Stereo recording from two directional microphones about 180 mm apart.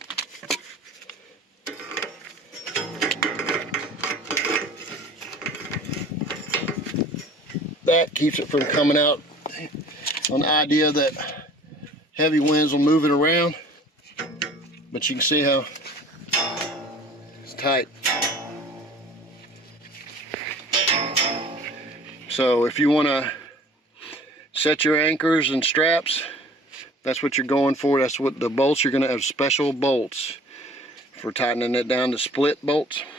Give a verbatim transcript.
That keeps it from coming out on the idea that heavy winds will move it around. But you can see how it's tight. So if you want to set your anchors and straps, that's what you're going for. That's what the bolts, you're going to have special bolts for tightening it down to split bolts.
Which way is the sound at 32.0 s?
30° left (ahead or behind).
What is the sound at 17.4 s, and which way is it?
Vehicle, 60° left (ahead or behind).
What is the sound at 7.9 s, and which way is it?
Speech, 45° left (ahead or behind).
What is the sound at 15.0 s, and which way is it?
Speech, 55° left (ahead or behind).